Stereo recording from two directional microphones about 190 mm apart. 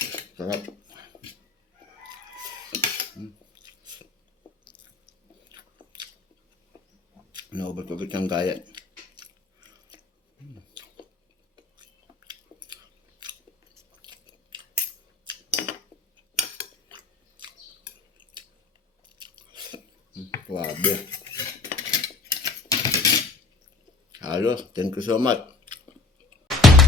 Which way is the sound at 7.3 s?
25° right (ahead or behind).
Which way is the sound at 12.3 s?
20° right (ahead or behind).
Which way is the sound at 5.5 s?
25° right (ahead or behind).